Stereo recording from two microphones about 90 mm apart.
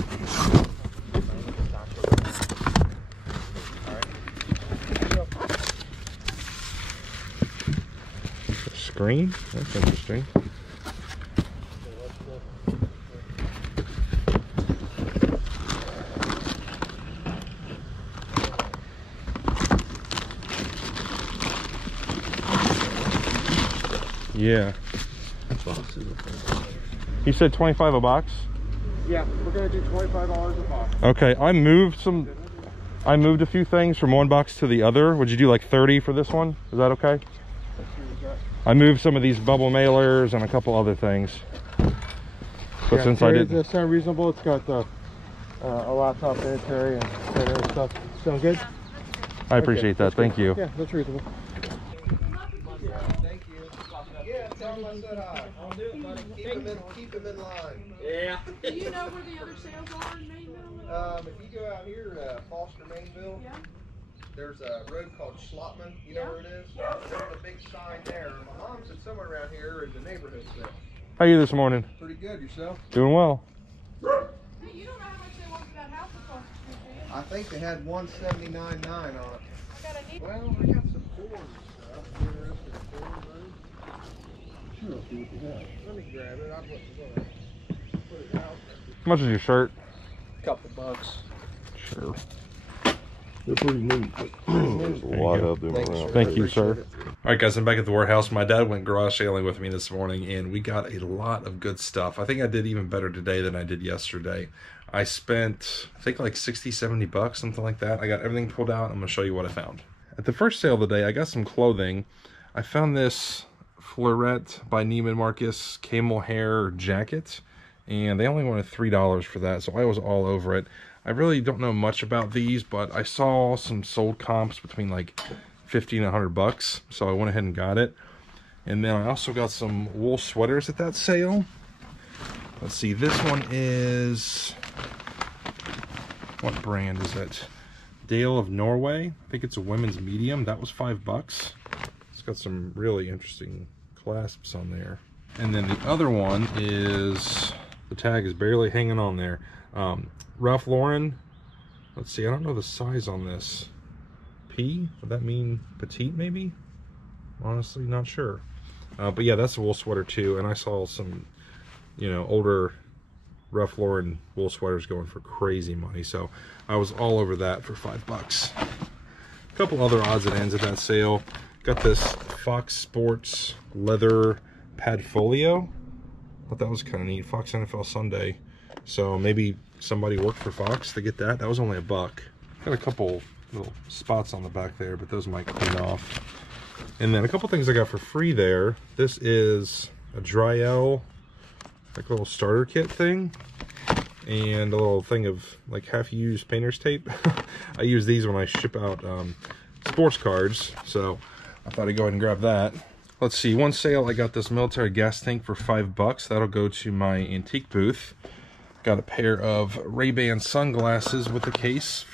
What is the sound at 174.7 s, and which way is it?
Speech, 20° left (ahead or behind).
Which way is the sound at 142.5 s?
30° left (ahead or behind).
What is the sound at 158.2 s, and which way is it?
Speech, 5° right (ahead or behind).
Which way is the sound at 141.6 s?
10° left (ahead or behind).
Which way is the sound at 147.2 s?
10° right (ahead or behind).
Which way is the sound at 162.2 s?
5° right (ahead or behind).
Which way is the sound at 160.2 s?
15° left (ahead or behind).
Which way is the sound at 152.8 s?
20° left (ahead or behind).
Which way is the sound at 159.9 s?
5° right (ahead or behind).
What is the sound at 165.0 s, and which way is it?
Speech, 10° right (ahead or behind).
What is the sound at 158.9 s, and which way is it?
Speech, 10° left (ahead or behind).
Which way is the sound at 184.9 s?
20° left (ahead or behind).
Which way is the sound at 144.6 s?
20° left (ahead or behind).